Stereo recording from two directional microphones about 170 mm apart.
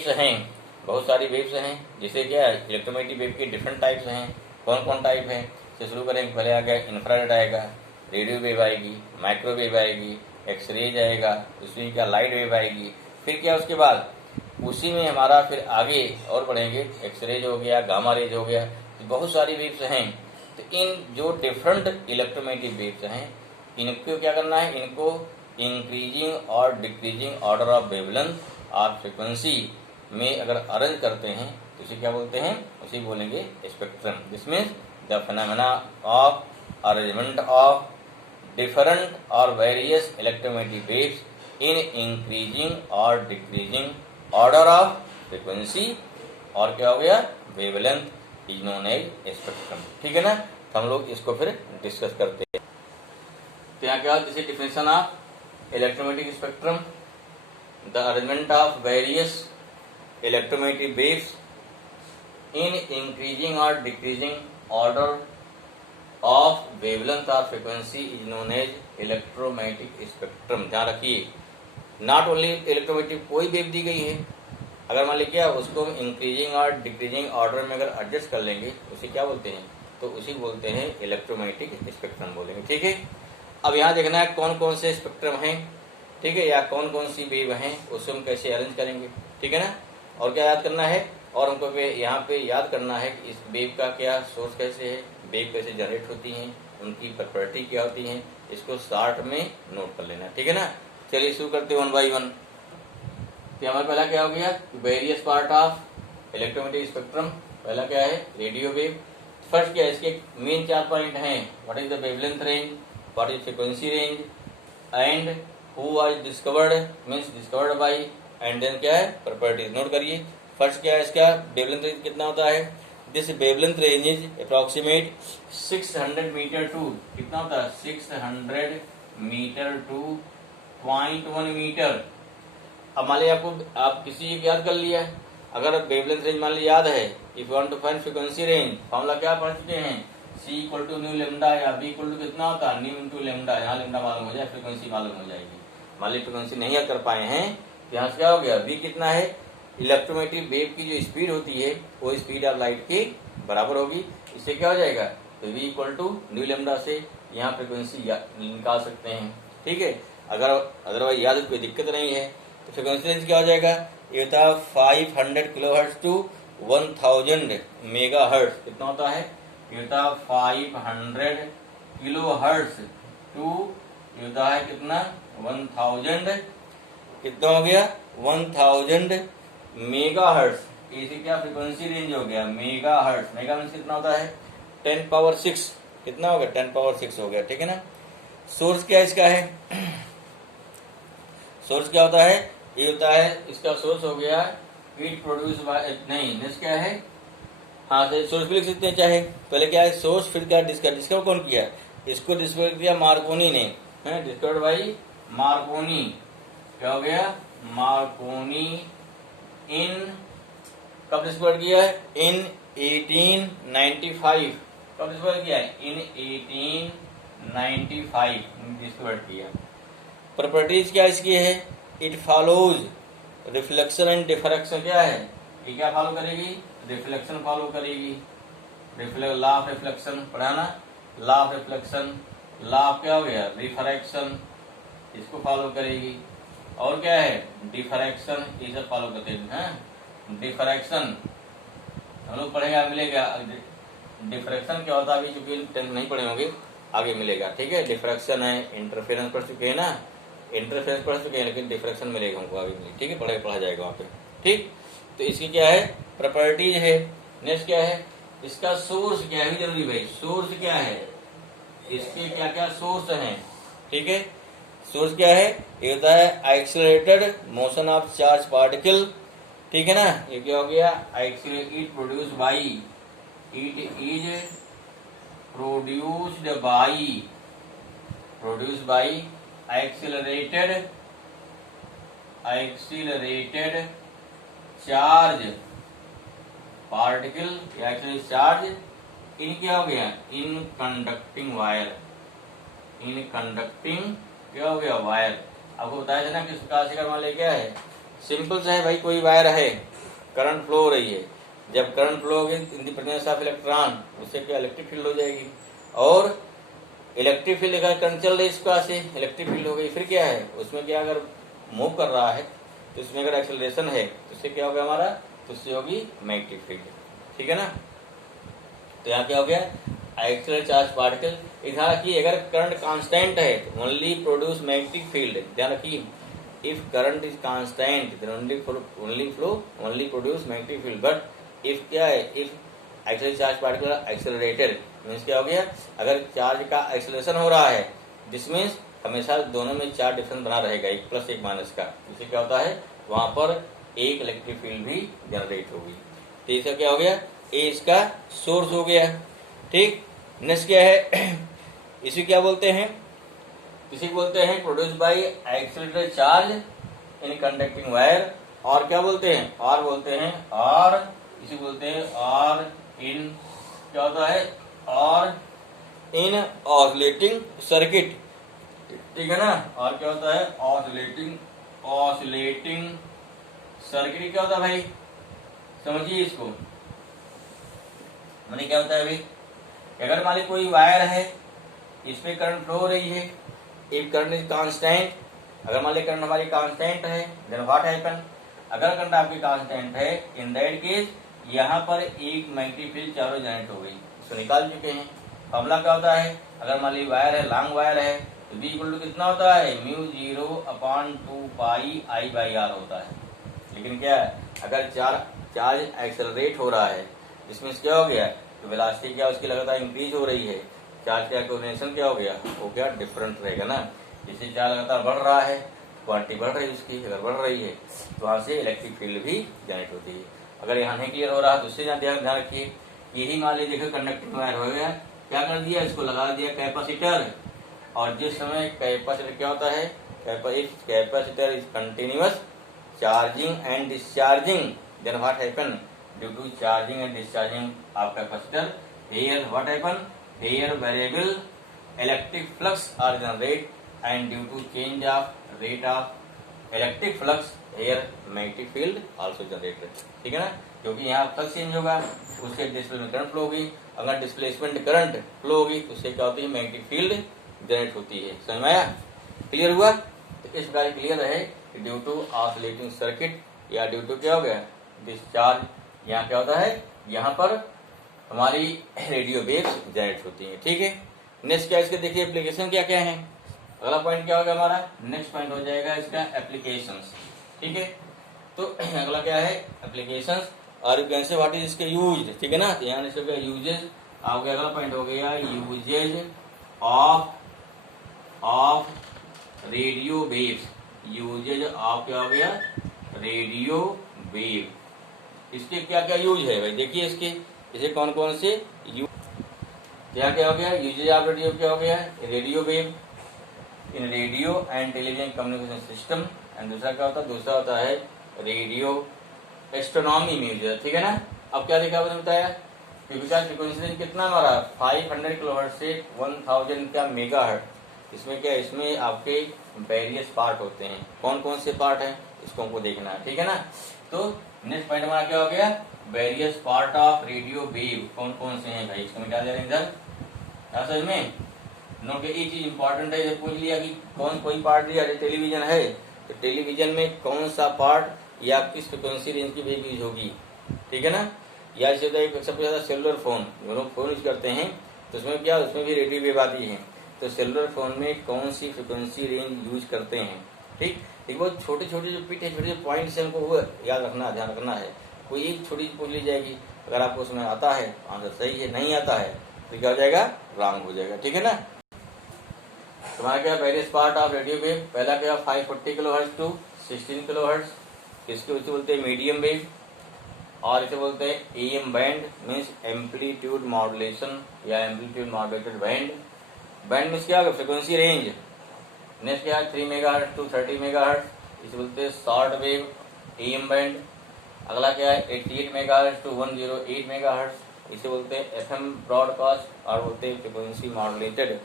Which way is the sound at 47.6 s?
25° right (ahead or behind).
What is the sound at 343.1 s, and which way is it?
Speech, 30° right (ahead or behind).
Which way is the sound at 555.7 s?
15° left (ahead or behind).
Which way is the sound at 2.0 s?
30° right (ahead or behind).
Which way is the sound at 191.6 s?
50° right (ahead or behind).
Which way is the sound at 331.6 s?
20° right (ahead or behind).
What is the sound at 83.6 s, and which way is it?
Speech, 25° right (ahead or behind).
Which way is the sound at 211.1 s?
25° right (ahead or behind).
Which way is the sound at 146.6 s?
20° right (ahead or behind).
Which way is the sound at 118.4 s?
30° right (ahead or behind).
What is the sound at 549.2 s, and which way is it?
A man's voice, 15° right (ahead or behind).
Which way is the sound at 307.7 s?
25° right (ahead or behind).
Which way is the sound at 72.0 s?
25° right (ahead or behind).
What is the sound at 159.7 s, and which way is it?
A man's voice, 15° right (ahead or behind).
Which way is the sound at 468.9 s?
20° right (ahead or behind).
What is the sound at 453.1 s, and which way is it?
A man's voice, 20° right (ahead or behind).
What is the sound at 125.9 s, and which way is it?
A man's voice, 25° right (ahead or behind).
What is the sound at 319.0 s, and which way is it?
Speech, 25° right (ahead or behind).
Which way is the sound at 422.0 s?
15° right (ahead or behind).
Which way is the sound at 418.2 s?
15° right (ahead or behind).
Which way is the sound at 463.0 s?
20° right (ahead or behind).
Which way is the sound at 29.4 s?
25° right (ahead or behind).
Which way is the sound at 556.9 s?
20° right (ahead or behind).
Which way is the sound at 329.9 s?
20° right (ahead or behind).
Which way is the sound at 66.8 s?
20° right (ahead or behind).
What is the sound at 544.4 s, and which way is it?
A man's voice, 20° right (ahead or behind).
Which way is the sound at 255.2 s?
30° right (ahead or behind).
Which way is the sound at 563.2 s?
20° right (ahead or behind).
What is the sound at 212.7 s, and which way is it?
Speech, 50° right (ahead or behind).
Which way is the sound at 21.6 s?
25° right (ahead or behind).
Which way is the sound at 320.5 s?
30° right (ahead or behind).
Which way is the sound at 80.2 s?
25° right (ahead or behind).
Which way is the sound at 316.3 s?
25° right (ahead or behind).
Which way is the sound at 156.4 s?
10° right (ahead or behind).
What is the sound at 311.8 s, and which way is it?
Speech, 20° right (ahead or behind).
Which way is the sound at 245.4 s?
20° right (ahead or behind).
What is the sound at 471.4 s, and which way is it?
A man's voice, 20° right (ahead or behind).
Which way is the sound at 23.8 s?
25° right (ahead or behind).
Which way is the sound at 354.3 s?
25° right (ahead or behind).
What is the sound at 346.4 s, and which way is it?
Speech, 30° right (ahead or behind).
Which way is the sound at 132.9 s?
25° right (ahead or behind).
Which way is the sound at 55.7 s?
15° right (ahead or behind).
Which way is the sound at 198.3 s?
40° right (ahead or behind).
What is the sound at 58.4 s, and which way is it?
Speech, 20° right (ahead or behind).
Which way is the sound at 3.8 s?
25° right (ahead or behind).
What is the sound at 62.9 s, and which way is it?
Speech, 20° right (ahead or behind).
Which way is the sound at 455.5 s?
25° right (ahead or behind).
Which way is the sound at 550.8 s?
20° right (ahead or behind).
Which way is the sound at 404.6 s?
20° right (ahead or behind).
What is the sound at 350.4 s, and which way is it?
Speech, 40° right (ahead or behind).